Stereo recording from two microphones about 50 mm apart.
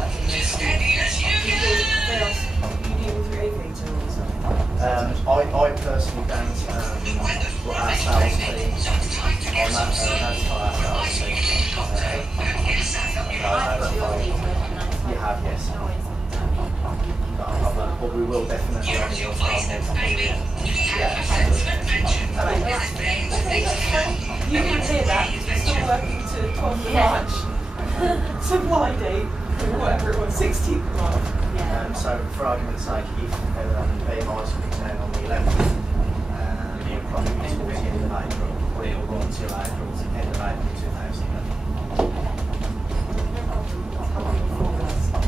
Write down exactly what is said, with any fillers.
Um, I, I personally don't um, put our sales team on that, uh, that's our sales team. Uh, you have, yes. Not a problem, but we will definitely on your time. Yeah, you can hear that, we're still working to twelfth of March. Supply date, whatever it was, sixteenth of March. Um, so, for argument's sake, if um, B M I is coming out on the eleventh, um, it'll probably be towards the end of April, or it'll go until April, end of April two thousand eleven.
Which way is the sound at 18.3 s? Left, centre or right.
Centre.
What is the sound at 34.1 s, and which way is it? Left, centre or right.
A woman's voice, centre.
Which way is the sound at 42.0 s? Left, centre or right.
Centre.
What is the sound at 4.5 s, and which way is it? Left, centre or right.
Vehicle, centre.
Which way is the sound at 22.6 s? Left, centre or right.
Centre.